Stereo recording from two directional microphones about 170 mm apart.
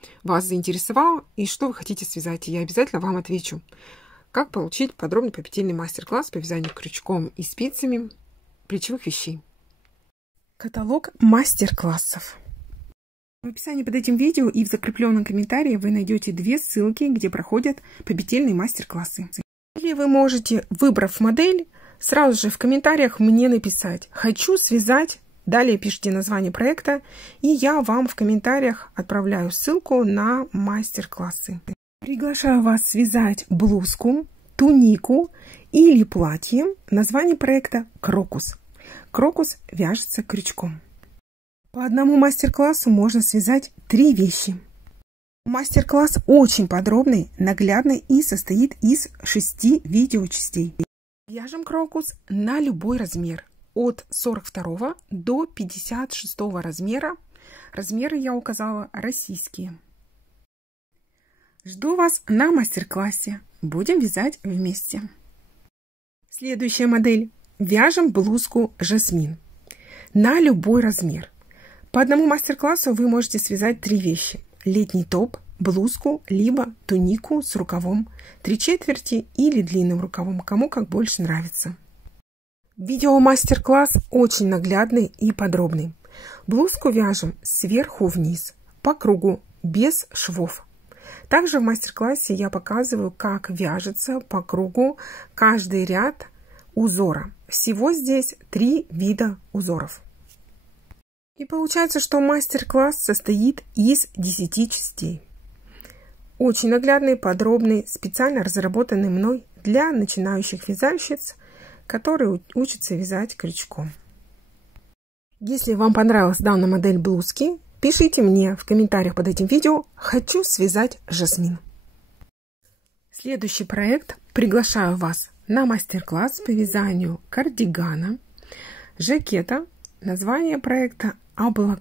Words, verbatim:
вас заинтересовал и что вы хотите связать. И я обязательно вам отвечу. Как получить подробный попетельный мастер-класс по вязанию крючком и спицами плечевых вещей. Каталог мастер-классов. В описании под этим видео и в закрепленном комментарии вы найдете две ссылки, где проходят попетельные мастер-классы. Или вы можете, выбрав модель, сразу же в комментариях мне написать «Хочу связать». Далее пишите название проекта, и я вам в комментариях отправляю ссылку на мастер-классы. Приглашаю вас связать блузку, тунику или платье. Название проекта «Крокус». Крокус вяжется крючком. По одному мастер-классу можно связать три вещи. Мастер-класс очень подробный, наглядный и состоит из шести видеочастей. Вяжем крокус на любой размер. От сорок второго до пятьдесят шестого размера. Размеры я указала российские. Жду вас на мастер-классе. Будем вязать вместе. Следующая модель. Вяжем блузку жасмин. На любой размер. По одному мастер-классу вы можете связать три вещи. Летний топ, блузку, либо тунику с рукавом, три четверти или длинным рукавом, кому как больше нравится. Видео мастер-класс очень наглядный и подробный. Блузку вяжем сверху вниз, по кругу, без швов. Также в мастер-классе я показываю, как вяжется по кругу каждый ряд узора. Всего здесь три вида узоров. И получается, что мастер-класс состоит из десяти частей. Очень наглядный, подробный, специально разработанный мной для начинающих вязальщиц, которые учатся вязать крючком. Если вам понравилась данная модель блузки, пишите мне в комментариях под этим видео «Хочу связать жасмин». Следующий проект. Приглашаю вас на мастер-класс по вязанию кардигана, жакета. Название проекта «Облака».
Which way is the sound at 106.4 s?
15° right (ahead or behind).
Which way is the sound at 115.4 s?
20° right (ahead or behind).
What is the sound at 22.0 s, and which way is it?
Speech, 10° right (ahead or behind).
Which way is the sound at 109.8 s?
10° right (ahead or behind).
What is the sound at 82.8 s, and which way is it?
Speech, 10° right (ahead or behind).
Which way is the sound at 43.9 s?
15° right (ahead or behind).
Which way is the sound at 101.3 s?
20° right (ahead or behind).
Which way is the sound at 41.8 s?
20° right (ahead or behind).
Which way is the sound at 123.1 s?
5° right (ahead or behind).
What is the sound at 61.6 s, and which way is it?
Speech, 10° right (ahead or behind).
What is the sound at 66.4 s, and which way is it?
Speech, 10° right (ahead or behind).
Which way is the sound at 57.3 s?
10° right (ahead or behind).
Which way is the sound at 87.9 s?
15° right (ahead or behind).